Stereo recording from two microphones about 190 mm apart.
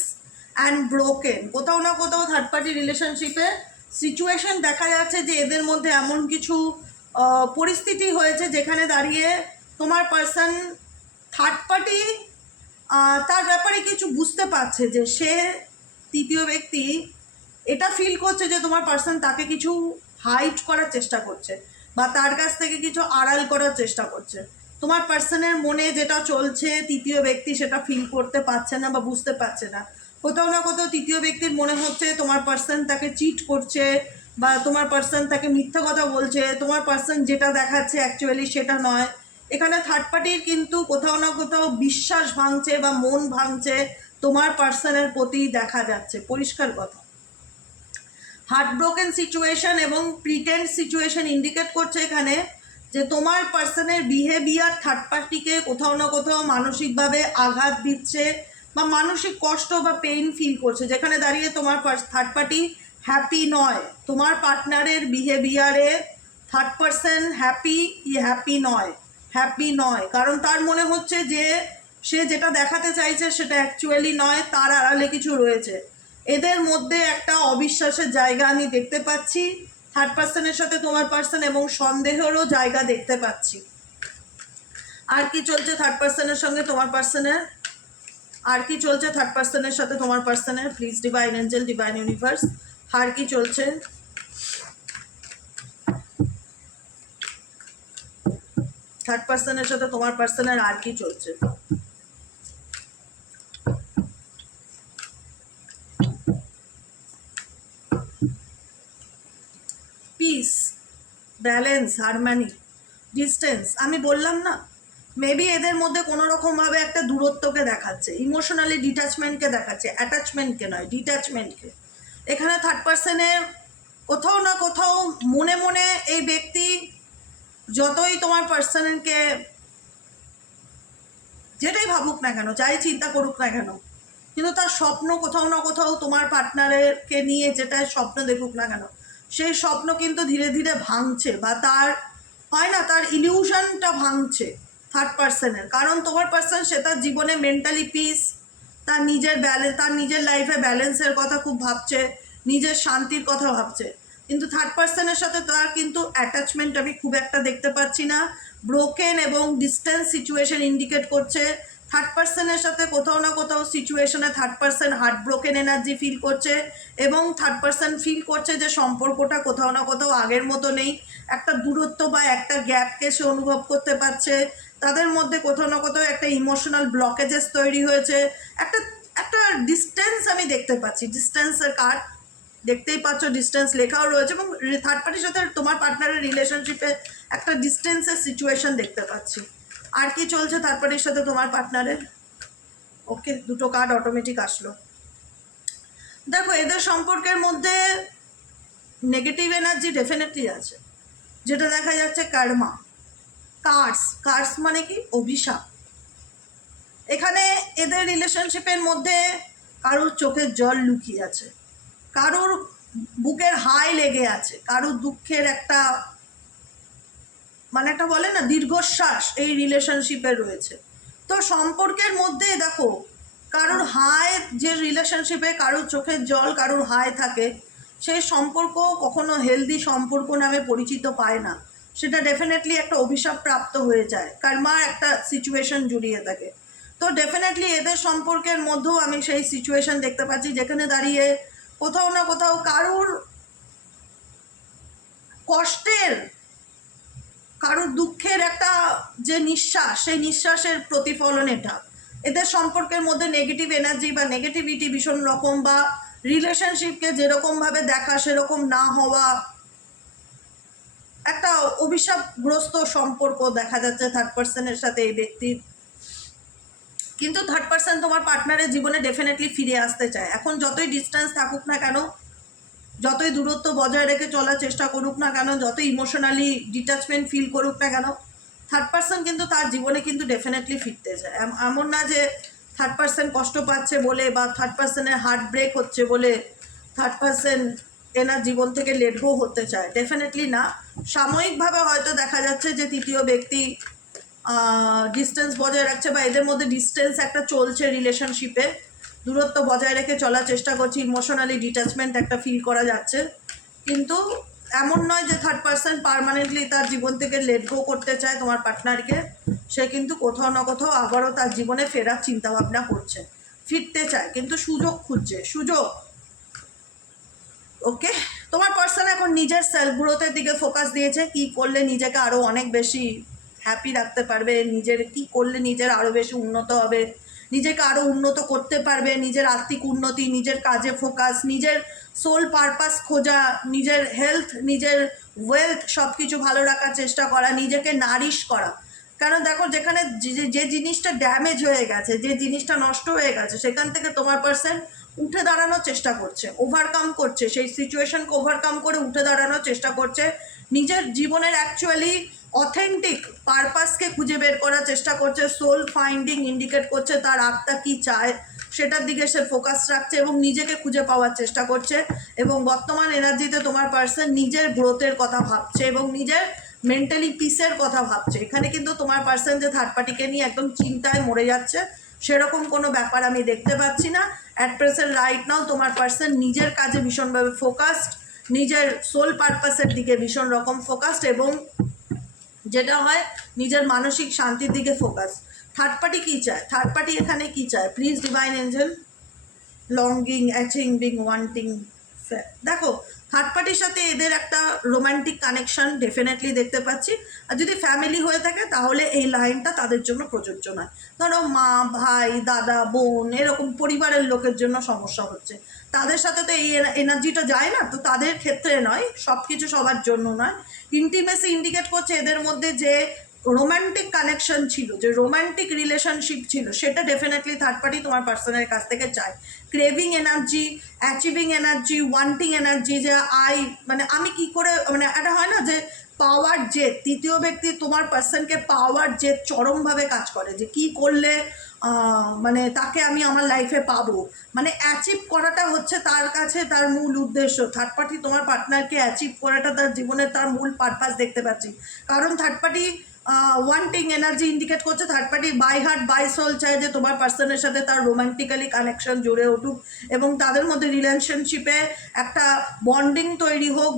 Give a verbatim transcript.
And broken. কোথাও না কোথাও থার্ড পার্টি রিলেশনশিপের সিচুয়েশন দেখা যাচ্ছে যে এদের মধ্যে এমন কিছু পরিস্থিতি হয়েছে যেখানে দাঁড়িয়ে তোমার পার্সন থার্ড পার্টি তার ব্যাপারে কিছু বুঝতে পারছে, যে সে তৃতীয় ব্যক্তি এটা ফিল করছে যে তোমার পার্সন তাকে কিছু হাইড করার চেষ্টা করছে বা তার কাছ থেকে কিছু আড়াল করার চেষ্টা করছে। তোমার পার্সনের মনে যেটা চলছে তৃতীয় ব্যক্তি সেটা ফিল করতে পারছে না বা বুঝতে পারছে না। কোথাও না কোথাও তৃতীয় ব্যক্তির মনে হচ্ছে তোমার পার্সন তাকে চিট করছে বা তোমার পার্সন তাকে মিথ্যা কথা বলছে, তোমার পার্সন যেটা দেখাচ্ছে অ্যাকচুয়ালি সেটা নয়। এখানে থার্ড পার্টির কিন্তু কোথাও না কোথাও বিশ্বাস ভাঙছে বা মন ভাঙছে তোমার পার্সনের প্রতি দেখা যাচ্ছে, পরিষ্কার কথা। হার্টব্রোকেন সিচুয়েশন এবং প্রিটেন্ড সিচুয়েশন ইন্ডিকেট করছে এখানে যে তোমার পার্সনের বিহেভিয়ার থার্ড পার্টিকে কোথাও না কোথাও মানসিকভাবে আঘাত দিচ্ছে বা মানসিক কষ্ট বা পেইন ফিল করছে, যেখানে দাঁড়িয়ে তোমার থার্ড পার্টি হ্যাপি নয়। তোমার পার্টনারের বিহেভিয়ারে থার্ড পার্সন হ্যাপি হ্যাপি নয় হ্যাপি নয় কারণ তার মনে হচ্ছে যে সে যেটা দেখাতে চাইছে সেটা অ্যাকচুয়ালি নয়, তার আড়ালে কিছু রয়েছে। এদের মধ্যে একটা অবিশ্বাসের জায়গা আমি দেখতে পাচ্ছি থার্ড পার্সনের সাথে তোমার পার্সন, এবং সন্দেহেরও জায়গা দেখতে পাচ্ছি। আর কি চলছে থার্ড পার্সনের সঙ্গে তোমার পার্সনের, আর কি চলছে থার্ড পার্সনের সাথে তোমার পার্সনের, please divine Angel, divine universe, আর কি চলছে। থার্ড পার্সনের সাথে তোমার পার্সনের আর কি চলছে। Piece, balance, harmony, distance. আমি বললাম না, মেবি এদের মধ্যে কোনো রকমভাবে একটা দূরত্বকে দেখাচ্ছে, ইমোশনালি ডিট্যাচমেন্টকে দেখাচ্ছে, অ্যাটাচমেন্টকে নয়, ডিট্যাচমেন্টকে। এখানে থার্ড পার্সনের কোথাও না কোথাও মনে মনে এই ব্যক্তি যতই তোমার পার্সনকে যেটাই ভাবুক না কেন, যাই চিন্তা করুক না কেন, কিন্তু তার স্বপ্ন কোথাও না কোথাও তোমার পার্টনারকে নিয়ে যেটাই স্বপ্ন দেখুক না কেন, সেই স্বপ্ন কিন্তু ধীরে ধীরে ভাঙছে বা তার হয় না তার ইলিউশনটা ভাঙছে থার্ড পার্সনের। কারণ তোমার পার্সন সে তার জীবনে মেন্টালি পিস, তার নিজের ব্যালেন্স, তার নিজের লাইফে ব্যালেন্সের কথা খুব ভাবছে, নিজের শান্তির কথা ভাবছে, কিন্তু থার্ড পার্সনের সাথে তার কিন্তু অ্যাটাচমেন্ট আমি খুব একটা দেখতে পাচ্ছি না। ব্রোকেন এবং ডিস্টেন্স সিচুয়েশন ইন্ডিকেট করছে থার্ড পার্সনের সাথে কোথাও না কোথাও সিচুয়েশনে third person heart broken energy feel করছে এবং থার্ড পার্সন ফিল করছে যে সম্পর্কটা কোথাও না কোথাও আগের মতো নেই, একটা দূরত্ব বা একটা গ্যাপকে সে অনুভব করতে পারছে। তাদের মধ্যে কোথাও না কোথাও একটা ইমোশনাল ব্লকেজেস তৈরি হয়েছে, একটা একটা ডিস্টেন্স আমি দেখতে পাচ্ছি। ডিস্টেন্সের কার্ড দেখতেই পাচ্ছ, ডিস্টেন্স লেখাও রয়েছে এবং থার্ড পার্টির সাথে তোমার পার্টনারের রিলেশনশিপে একটা ডিস্টেন্সের সিচুয়েশন দেখতে পাচ্ছি। আর কি চলছে থার্ড পার্টির সাথে তোমার পার্টনারের? ওকে, দুটো কার্ড অটোমেটিক আসলো। দেখো, এদের সম্পর্কের মধ্যে নেগেটিভ এনার্জি ডেফিনেটলি আছে, যেটা দেখা যাচ্ছে কার্মা, কার্স। কার্স মানে কি? অভিশাপ। এখানে এদের রিলেশনশিপের মধ্যে কারোর চোখের জল লুকিয়ে আছে, কারোর বুকের হাই লেগে আছে, কারোর দুঃখের একটা মানে একটা বলে না দীর্ঘশ্বাস এই রিলেশনশিপে রয়েছে। তো সম্পর্কের মধ্যে দেখো কারোর হাই, যে রিলেশনশিপে কারোর চোখের জল, কারোর হাই থাকে, সেই সম্পর্ক কখনো হেলদি সম্পর্ক নামে পরিচিত পায় না, সেটা ডেফিনেটলি একটা অভিশাপ প্রাপ্ত হয়ে যায়, কর্মার একটা সিচুয়েশন জড়িয়ে থাকে। তো ডেফিনেটলি এদের সম্পর্কের মধ্যেও আমি সেই সিচুয়েশন দেখতে পাচ্ছি, যেখানে দাঁড়িয়ে কোথাও না কোথাও কারোর কষ্টের কারোর দুঃখের একটা যে নিঃশ্বাস, সেই নিঃশ্বাসের প্রতিফলন এটা। এদের সম্পর্কের মধ্যে নেগেটিভ এনার্জি বা নেগেটিভিটি ভীষণ রকম, বা রিলেশনশিপকে যেরকমভাবে দেখা সেরকম না হওয়া, একটা অভিশাপগ্রস্ত সম্পর্ক দেখা যাচ্ছে থার্ড পার্সনের সাথে এই ব্যক্তির। কিন্তু থার্ড পার্সন তোমার পার্টনারের জীবনে ডেফিনেটলি ফিরে আসতে চায়। এখন যতই ডিস্টেন্স থাকুক না কেন, যতই দূরত্ব বজায় রেখে চলার চেষ্টা করুক না কেন, যতই ইমোশনালি ডিট্যাচমেন্ট ফিল করুক না কেন, থার্ড পার্সন কিন্তু তার জীবনে কিন্তু ডেফিনেটলি ফিরতে চায়। এমন না যে থার্ড পার্সন কষ্ট পাচ্ছে বলে বা থার্ড পার্সনের হার্ট ব্রেক হচ্ছে বলে থার্ড পার্সন এনার জীবন থেকে লেট গো হতে চায়, ডেফিনেটলি না। সাময়িকভাবে হয়তো দেখা যাচ্ছে যে তৃতীয় ব্যক্তি ডিস্টেন্স বজায় রাখছে, বা এদের মধ্যে ডিস্টেন্স একটা চলছে রিলেশনশিপে, দূরত্ব বজায় রেখে চলার চেষ্টা করছি, ইমোশনালি ডিট্যাচমেন্ট একটা ফিল করা যাচ্ছে। কিন্তু এমন নয় যে থার্ড পার্সন পার্মানেন্টলি তার জীবন থেকে লেট গো করতে চায় তোমার পার্টনারকে। সে কিন্তু কোথাও না কোথাও আবারও তার জীবনে ফেরার চিন্তাভাবনা করছে, ফিরতে চায়, কিন্তু সুযোগ খুঁজছে, সুযোগ। ওকে, তোমার পার্সন এখন নিজের সেলফ গ্রোথের দিকে ফোকাস দিয়েছে। কি করলে নিজেকে আরও অনেক বেশি হ্যাপি রাখতে পারবে, নিজের কি করলে নিজের আরও বেশি উন্নত হবে, নিজেকে আরও উন্নত করতে পারবে, নিজের আর্থিক উন্নতি, নিজের কাজে ফোকাস, নিজের সোল পারপাস খোঁজা, নিজের হেলথ, নিজের ওয়েলথ সব কিছু ভালো রাখার চেষ্টা করা, নিজেকে নারিশ করা। কারণ দেখো, যেখানে যে জিনিসটা ড্যামেজ হয়ে গেছে, যে জিনিসটা নষ্ট হয়ে গেছে, সেখান থেকে তোমার পার্সন উঠে দাঁড়ানোর চেষ্টা করছে, ওভারকাম করছে, সেই সিচুয়েশনকে ওভারকাম করে উঠে দাঁড়ানোর চেষ্টা করছে, নিজের জীবনের অ্যাকচুয়ালি অথেন্টিক পারপাসকে খুঁজে বের করার চেষ্টা করছে, সোল ফাইন্ডিং ইন্ডিকেট করছে, তার আত্মা কী চায় সেটার দিকে সে ফোকাস রাখছে এবং নিজেকে খুঁজে পাওয়ার চেষ্টা করছে। এবং বর্তমান এনার্জিতে তোমার পার্সন নিজের গ্রোথের কথা ভাবছে এবং নিজের মেন্টালি পিসের কথা ভাবছে। এখানে কিন্তু তোমার পার্সন যে থার্ড পার্টিকে নিয়ে একদম চিন্তায় মরে যাচ্ছে সেরকম কোনো ব্যাপার আমি দেখতে পাচ্ছি না। অ্যাট প্রেজেন্ট রাইট নাও তোমার পার্সন নিজের কাজে ভীষণভাবে ফোকাসড, নিজের সোল পারপাসের দিকে ভীষণ রকম ফোকাসড, এবং যেটা হয় নিজের মানসিক শান্তির দিকে ফোকাস। থার্ড পার্টি কী চায়? থার্ড পার্টি এখানে কী চায়? Please divine Angel. Longing, achieving, wanting. দেখো, থার্ড পার্টির সাথে এদের একটা রোম্যান্টিক কানেকশন ডেফিনেটলি দেখতে পাচ্ছি। আর যদি ফ্যামিলি হয়ে থাকে তাহলে এই লাইনটা তাদের জন্য প্রযোজ্য নয়। ধরো মা, ভাই, দাদা, বোন, এরকম পরিবারের লোকের জন্য সমস্যা হচ্ছে, তাদের সাথে তো এই এনার্জিটা যায় না, তো তাদের ক্ষেত্রে নয়, সব কিছু সবার জন্য নয়। ইন্টিমেসি ইন্ডিকেট করছে এদের মধ্যে যে রোম্যান্টিক কানেকশন ছিল, যে রোম্যান্টিক রিলেশনশিপ ছিল, সেটা ডেফিনেটলি থার্ড পার্টি তোমার পার্সনের কাছ থেকে চায়। Craving energy, achieving energy, wanting energy, যে আই মানে আমি কি করে, মানে এটা হয় না যে পাওয়ার জেদ, তৃতীয় ব্যক্তি তোমার পার্সনকে পাওয়ার জেদ চরমভাবে কাজ করে, যে কি করলে মানে তাকে আমি আমার লাইফে পাবো, মানে অ্যাচিভ করাটা হচ্ছে তার কাছে তার মূল উদ্দেশ্য। থার্ড পার্টি তোমার পার্টনারকে অ্যাচিভ করাটা তার জীবনের তার মূল পারপাস দেখতে পাচ্ছি। কারণ third party wanting energy indicate করছে third party by heart by soul চায় যে তোমার পার্সনের সাথে তার রোম্যান্টিক্যালি কানেকশন জুড়ে উঠুক এবং তাদের মধ্যে রিলেশনশিপে একটা বন্ডিং তৈরি হোক,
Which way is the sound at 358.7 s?
75° left (ahead or behind).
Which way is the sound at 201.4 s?
65° left (ahead or behind).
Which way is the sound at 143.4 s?
65° left (ahead or behind).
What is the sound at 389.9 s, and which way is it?
A woman's voice, 70° left (ahead or behind).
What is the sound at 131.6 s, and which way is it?
Speech, 70° left (ahead or behind).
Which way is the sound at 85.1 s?
70° left (ahead or behind).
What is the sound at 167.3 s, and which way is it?
A woman's voice, 70° left (ahead or behind).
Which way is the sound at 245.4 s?
65° left (ahead or behind).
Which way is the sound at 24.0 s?
65° left (ahead or behind).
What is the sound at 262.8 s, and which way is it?
A man's voice, 65° left (ahead or behind).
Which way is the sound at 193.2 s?
70° left (ahead or behind).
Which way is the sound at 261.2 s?
65° left (ahead or behind).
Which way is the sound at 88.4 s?
75° left (ahead or behind).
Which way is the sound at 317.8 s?
70° left (ahead or behind).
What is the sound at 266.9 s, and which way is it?
A woman's voice, 65° left (ahead or behind).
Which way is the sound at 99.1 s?
75° left (ahead or behind).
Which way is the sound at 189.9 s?
75° left (ahead or behind).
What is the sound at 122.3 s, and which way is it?
Speech, 70° left (ahead or behind).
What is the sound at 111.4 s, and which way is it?
Speech, 70° left (ahead or behind).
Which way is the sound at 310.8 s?
70° left (ahead or behind).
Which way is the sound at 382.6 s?
75° left (ahead or behind).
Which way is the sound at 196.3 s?
70° left (ahead or behind).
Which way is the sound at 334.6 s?
65° left (ahead or behind).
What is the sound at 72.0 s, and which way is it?
Speech, 60° left (ahead or behind).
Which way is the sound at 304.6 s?
75° left (ahead or behind).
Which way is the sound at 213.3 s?
65° left (ahead or behind).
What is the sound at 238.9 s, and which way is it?
A woman's voice, 65° left (ahead or behind).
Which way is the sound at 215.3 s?
65° left (ahead or behind).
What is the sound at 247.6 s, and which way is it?
A woman's voice, 65° left (ahead or behind).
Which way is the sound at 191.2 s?
75° left (ahead or behind).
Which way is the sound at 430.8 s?
65° left (ahead or behind).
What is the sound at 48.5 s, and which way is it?
Speech, 65° left (ahead or behind).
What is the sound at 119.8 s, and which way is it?
Speech, 70° left (ahead or behind).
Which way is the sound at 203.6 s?
70° left (ahead or behind).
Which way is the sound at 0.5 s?
70° left (ahead or behind).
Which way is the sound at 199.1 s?
70° left (ahead or behind).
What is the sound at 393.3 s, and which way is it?
A woman's voice, 70° left (ahead or behind).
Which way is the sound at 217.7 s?
65° left (ahead or behind).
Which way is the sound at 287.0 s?
70° left (ahead or behind).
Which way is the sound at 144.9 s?
70° left (ahead or behind).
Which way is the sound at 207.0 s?
65° left (ahead or behind).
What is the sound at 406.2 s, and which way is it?
A woman's voice, 70° left (ahead or behind).